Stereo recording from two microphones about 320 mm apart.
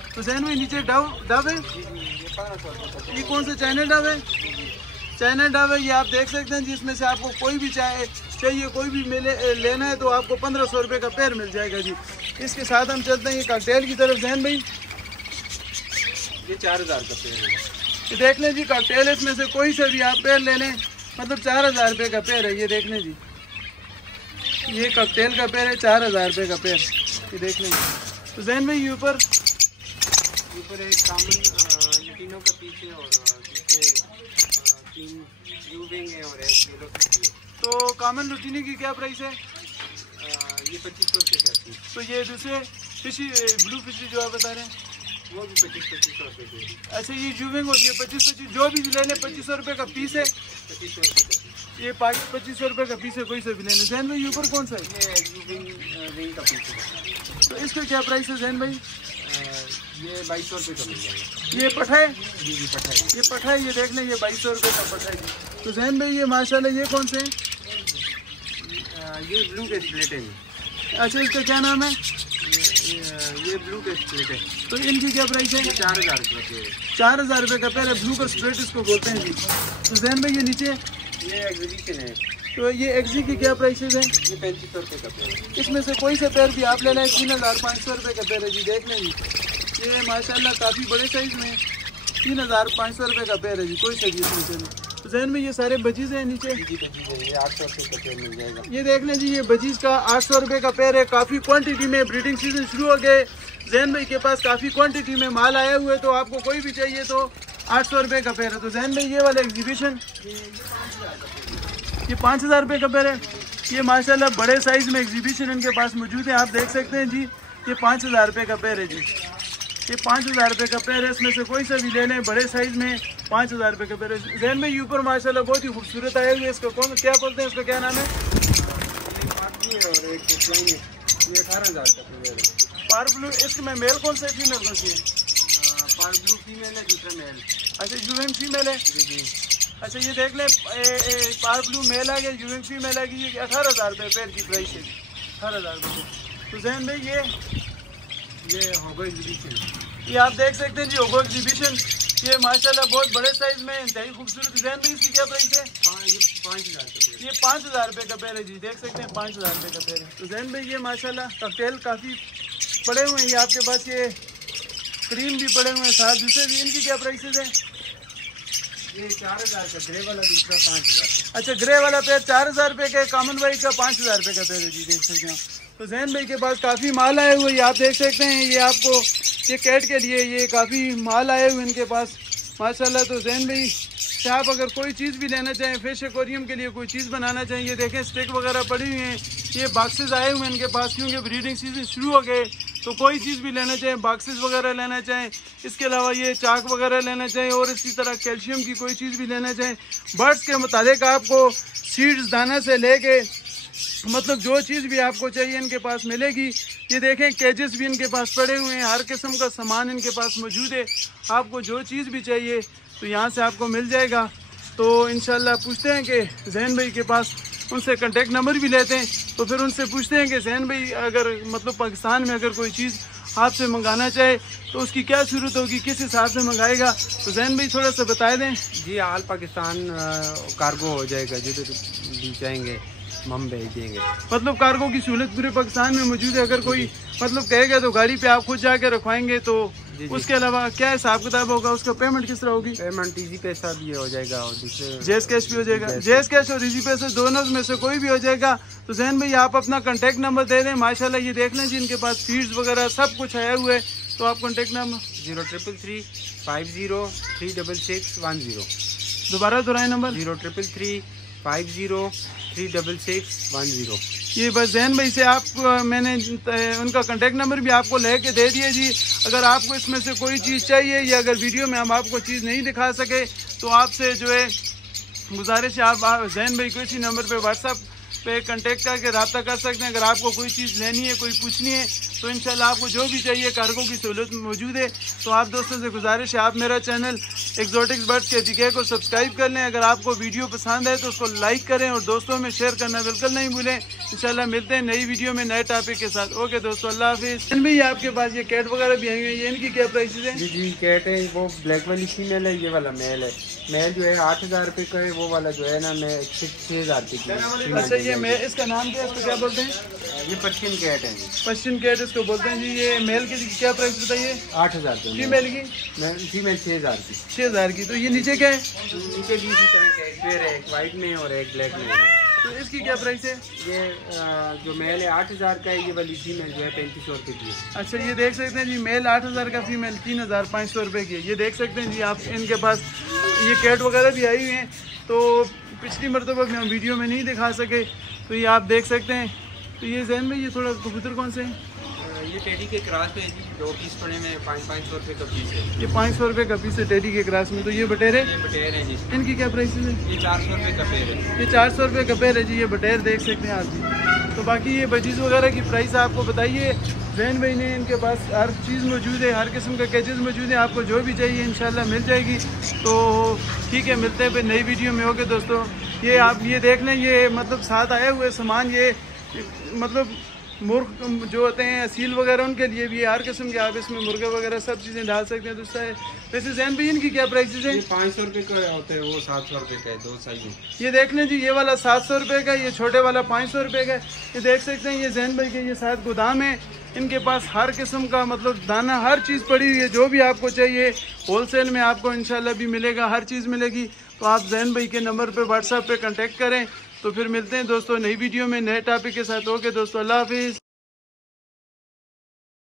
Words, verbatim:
तो सैन भाई नीचे डब डब है, ये कौन सा चाइना डब है? चाइना डब है, ये आप देख सकते हैं जिसमें से आपको कोई भी चाहे चाहिए कोई भी मिले लेना है तो आपको पंद्रह सौ रुपये का पेयर मिल जाएगा जी। इसके साथ हम चलते हैं ये कॉकटेल की तरफ। सैन भाई ये चार हज़ार का पेयर है, देख लें जी कॉकटेल, इसमें से कोई सा भी आप पेयर ले लें मतलब चार हज़ार रुपये का पेयर है। ये देख लें जी, ये कॉकटेल का पेयर है, चार हज़ार रुपये का पेयर, ये देख लें। तो जैन भाई ऊपर ऊपर एक कॉमन लटीनो का पीछे और तीन ब्लू विंग है और एक येलो पीछे। तो कॉमन लटीनो की क्या प्राइस है? ये पच्चीस सौ रुपये का है। तो ये दूसरे फिशी ब्लू फिशी जो आप बता रहे हैं वो भी पच्चीस पच्चीस सौ रुपये की। अच्छा ये जूविंग होती है पच्चीस पच्चीस, जो भी ले लें पच्चीस सौ रुपये का पीस है, पच्चीस सौ रुपये का ये पाँच पच्चीस सौ रुपये का पीस है, कोई सा भी ले लें। जैन भाई ऊपर कौन सा है? ये जूविंग रिंग का पीस है। तो इसका क्या प्राइस है जैन भाई? ये बाईस सौ रुपये का मिल जाएगा। ये पठा है? जी जी पठा है, ये पठा है, ये देख लें ये बाईस सौ रुपये का पठा है। तो जैन भाई ये माशाल्लाह ये कौन से हैं? ये ब्लू के स्प्लिट है। अच्छा इसका क्या नाम है? ये ब्लू का स्प्लिट है। तो इनकी क्या प्राइस है? चार हज़ार रुपये चार हज़ार रुपये का पेयर है, ब्लू का स्प्लिट इसको बोलते हैं जी। तो जैन भाई ये नीचे ये एग्जीबिशन है, तो ये एक्जी की क्या प्राइसेज है? ये पैंतीस सौ रुपये का पेयर है। इसमें से कोई सा पेयर भी आप लेना है तीन हज़ार पाँच सौ रुपये का पेयर है जी। देख लें जी ये माशाल्लाह काफ़ी बड़े साइज़ में तीन हज़ार पाँच सौ रुपये का पेयर है जी, कोई सा भी इसमें चले। तो जैन में ये सारे बजीज़ हैं नीचे, जी बजीज़ है, ये आठ सौ रुपये का पेयर मिल जाएगा। ये देख लें जी ये बजीज़ का आठ सौ रुपये का पेयर है। काफ़ी क्वांटिटी में ब्रीडिंग सीजन शुरू हो गए, जैन भाई के पास काफ़ी क्वांटिटी में माल आया हुआ है, तो आपको कोई भी चाहिए तो आठ सौ रुपये का पेयर है। तो जैन भाई ये वाला एग्जीबिशन ये पाँच हज़ार रुपये का पेयर है। ये माशाल्लाह बड़े साइज़ में एग्जीबिशन इनके पास मौजूद है, आप देख सकते हैं जी। ये पाँच हज़ार रुपये का पेयर है जी, ये पाँच हज़ार रुपये का पेयर है। इसमें से कोई सा भी ले लें बड़े साइज़ में पाँच हज़ार रुपये का पेयर है। जैन में ऊपर माशाल्लाह बहुत ही खूबसूरत आया हुआ है। इसका कौन क्या बोलते हैं, इसका क्या नाम है? और एक ये अठारह हज़ार का पेयर है। पार ब्लू, इसमें मेल कौन सा है फीमेल कौन सी है? पार ब्लू फीमेल है, दूसरा मेल। अच्छा यूएन फीमेल है जी जी। अच्छा ये देख लें पार ब्लू मेल आ गया, यूएन फीमेल आ गई। ये अठारह हज़ार रुपये पेयर की प्राइस है, अठारह हज़ार रुपये। तो जैन भाई ये ये होगा एग्जीबिशन, ये आप देख सकते हैं जी होगा एग्जीबिशन। ये माशाल्लाह बहुत बड़े साइज़ में इंतहाई खूबसूरत। जैन भाई इसकी क्या प्राइस है? ये पाँच हज़ार का पेयर, ये पाँच हज़ार रुपये का पेयर है जी, देख सकते हैं पाँच हज़ार रुपये का पेयर है। तो जैन भाई ये माशाल्लाह कॉकटेल काफ़ी पड़े हुए हैं, ये आपके पास ये क्रीम भी पड़े हुए हैं साथ दूसरे भी। इनकी क्या प्राइसेज है? ये चार हज़ार का ग्रे वाला, दूसरा पाँच हज़ार। अच्छा ग्रे वाला पेयर चार हज़ार रुपये का, कॉमन वाइट का पाँच हज़ार रुपये का पेयर है जी, देख सकते हैं। तो जैन भाई के पास काफ़ी माल आए हुए, ये आप देख सकते हैं। ये आपको ये कैट के लिए ये काफ़ी माल आए हुए इनके पास माशाल्लाह। तो जैन भाई से आप अगर कोई चीज़ भी लेना चाहें, फिश एक्वेरियम के लिए कोई चीज़ बनाना चाहें, ये देखें स्टिक वगैरह पड़ी हुई हैं, ये बॉक्सेस आए हुए हैं इनके पास, क्योंकि ब्रीडिंग सीजन शुरू हो गए। तो कोई चीज़ भी लेना चाहें, बॉक्सेस वगैरह लेना चाहें, इसके अलावा ये चाक वगैरह लेना चाहें और इसी तरह कैल्शियम की कोई चीज़ भी लेना चाहें, बर्ड्स के मुतालिक आपको सीड्स दाना से लेके मतलब जो चीज़ भी आपको चाहिए इनके पास मिलेगी। ये देखें केजेस भी इनके पास पड़े हुए हैं, हर किस्म का सामान इनके पास मौजूद है। आपको जो चीज़ भी चाहिए तो यहाँ से आपको मिल जाएगा। तो इंशाल्लाह पूछते हैं कि ज़ैन भाई के पास, उनसे कांटेक्ट नंबर भी लेते हैं, तो फिर उनसे पूछते हैं कि ज़ैन भाई अगर मतलब पाकिस्तान में अगर कोई चीज़ आपसे मंगाना चाहे तो उसकी क्या सूरत होगी, किस हिसाब से मंगाएगा, तो ज़ैन भाई थोड़ा सा बता दें। जी आल पाकिस्तान कार्गो हो जाएगा, जिधर भी चाहेंगे हम भेज देंगे। मतलब कार्गो की सहूलत पूरे पाकिस्तान में मौजूद है। अगर कोई मतलब कहेगा तो गाड़ी पे आप खुद जाके रखवाएंगे, तो जी जी। उसके अलावा क्या हिसाब किताब होगा, उसका पेमेंट किस तरह होगी? पेमेंट इजी पैसा भी हो जाएगा और जेस कैश भी हो जाएगा। जेस कैश और इजी पैसे दोनों में से कोई भी हो जाएगा। तो ज़ैन भाई आप अपना कांटेक्ट नंबर दे दें। माशाल्लाह ये देख लें जी, इनके पास फीड्स वगैरह सब कुछ आया हुआ है। तो आप contact number zero triple three five zero three double six one zero, दोबारा दोहराए number zero triple three five zero three double six one zero. ये बस ज़ैन भाई से आप मैंने उनका कांटेक्ट नंबर भी आपको लेके दे दिया जी। अगर आपको इसमें से कोई चीज़ चाहिए या अगर वीडियो में हम आपको चीज़ नहीं दिखा सके तो आपसे जो है गुजारिश है, आप ज़ैन भाई को इसी नंबर पे व्हाट्सअप पे कांटेक्ट करके रब्ता कर सकते हैं। अगर आपको कोई चीज़ लेनी है, कोई पूछनी है, तो इंशाल्लाह आपको जो भी चाहिए कार्गो की सहूलत मौजूद है। तो आप दोस्तों से गुजारिश है आप मेरा चैनल एक्सोटिक्स बर्ड्स के दिखे को सब्सक्राइब कर लें। अगर आपको वीडियो पसंद है तो उसको लाइक करें और दोस्तों में शेयर करना बिल्कुल नहीं भूलें। इंशाल्लाह मिलते हैं नई वीडियो में नए टॉपिक के साथ। ओके दोस्तों, अल्लाह हाफिज़। भी आपके पास ये कैट वगैरह भी आई हुई है, इनकी क्या प्राइसेस है? जी जी कैट है, वो ब्लैक वाली फीमेल है, ये वाला मेल है। मेल जो है आठ हज़ार रुपये का है, वो वाला जो है ना मैं छः हज़ार रुपये की। अच्छा ये मेल, इसका नाम क्या है, इसको क्या बोलते हैं? ये पर्शियन कैट है, पर्शियन कैट इसको बोलते हैं जी। ये मेल की क्या प्राइस बताइए? आठ हज़ार रुपये। फीमेल की? फीमेल छः हज़ार की। छः हज़ार की। तो ये नीचे क्या है? नीचे भी इसी तरह कैट पेयर है, एक वाइट में और एक ब्लैक में है। तो इसकी क्या प्राइस है? ये आ, जो मेल है आठ हज़ार का है, ये वाली फीमेल जो है पैंतीस सौ रुपये की है। अच्छा ये देख सकते हैं जी, मेल आठ हज़ार का, फीमेल तीन हज़ार पाँच सौ रुपये की है। ये देख सकते हैं जी आप, इनके पास ये कैट वगैरह भी आई हुई हैं। तो पिछली मरतबा में हम वीडियो में नहीं दिखा सके, तो ये आप देख सकते हैं। तो ये ज़ैन में ये थोड़ा कबूतर कौन से हैं? ये टेडी के क्रॉस पे जी, दो पीस पड़े में पाँच पाँच सौ रुपये का पीस है। ये पाँच सौ रुपये का पीस है टेडी के क्रॉस में। तो ये बटेरे? ये बटेर है जी। इनकी क्या प्राइस है? ये चार सौ रुपये का पेयर है। ये चार सौ रुपये का पेयर है जी, ये बटेर देख सकते हैं आप जी। तो बाकी ये बजीज़ वगैरह की प्राइस आपको बताइए। ज़ैन भाई ने इनके पास हर चीज़ मौजूद है, हर किस्म का कैचेस मौजूद है। आपको जो भी चाहिए इंशाल्लाह मिल जाएगी। तो ठीक है, मिलते हैं फिर नई वीडियो में। ओके दोस्तों, ये आप ये देख लें, ये मतलब साथ आए हुए सामान, ये मतलब मुर्ग जो होते हैं असील वगैरह उनके लिए भी हर किस्म के आप इसमें मुर्गे वगैरह सब चीज़ें डाल सकते हैं। तो उससे वैसे ज़ैन भाई इनकी क्या प्राइसेस है? पाँच सौ रुपये का होता है, वो सात सौ रुपये का है, दो साइज। ये देख लें जी, ये वाला सात सौ रुपये का, ये छोटे वाला पाँच सौ रुपये का। ये देख सकते हैं, ये ज़ैन भाई के ये साथ गोदाम है। इनके पास हर किस्म का मतलब दाना, हर चीज़ पड़ी हुई है। जो भी आपको चाहिए होलसेल में आपको इंशाल्लाह भी मिलेगा, हर चीज़ मिलेगी। तो आप ज़ैन भाई के नंबर पे व्हाट्सएप पे कांटेक्ट करें। तो फिर मिलते हैं दोस्तों नई वीडियो में नए टॉपिक के साथ। ओके दोस्तों, अल्लाह हाफिज़।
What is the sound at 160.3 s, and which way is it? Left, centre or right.
A man's voice, centre.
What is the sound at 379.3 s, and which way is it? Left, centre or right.
Speech, right.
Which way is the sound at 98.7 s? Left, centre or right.
Centre.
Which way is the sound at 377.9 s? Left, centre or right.
Right.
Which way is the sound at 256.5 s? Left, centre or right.
Centre.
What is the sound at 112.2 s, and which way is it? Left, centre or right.
Speech, centre.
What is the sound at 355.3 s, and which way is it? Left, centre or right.
A man's voice, centre.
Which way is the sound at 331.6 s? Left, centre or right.
Centre.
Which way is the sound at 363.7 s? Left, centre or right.
Centre.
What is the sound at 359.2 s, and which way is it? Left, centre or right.
A man's voice, centre.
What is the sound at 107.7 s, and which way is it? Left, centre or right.
Speech, centre.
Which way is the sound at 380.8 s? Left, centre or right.
Centre.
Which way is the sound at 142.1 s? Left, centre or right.
Centre.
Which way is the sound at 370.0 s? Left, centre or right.
Centre.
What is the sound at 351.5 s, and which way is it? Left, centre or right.
Speech, centre.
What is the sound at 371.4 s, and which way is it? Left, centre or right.
A man's voice, centre.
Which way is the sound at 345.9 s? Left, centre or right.
Centre.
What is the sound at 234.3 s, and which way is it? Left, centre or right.
Speech, centre.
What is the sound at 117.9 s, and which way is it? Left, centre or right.
Speech, centre.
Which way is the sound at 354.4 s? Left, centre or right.
Centre.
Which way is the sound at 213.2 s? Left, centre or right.
Centre.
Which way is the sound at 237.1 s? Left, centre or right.
Centre.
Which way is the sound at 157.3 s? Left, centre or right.
Centre.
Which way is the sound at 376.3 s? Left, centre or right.
Centre.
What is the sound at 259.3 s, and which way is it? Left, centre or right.
Speech, centre.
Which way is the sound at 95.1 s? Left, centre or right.
Centre.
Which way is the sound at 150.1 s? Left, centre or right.
Centre.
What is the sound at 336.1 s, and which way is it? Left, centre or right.
A man's voice, centre.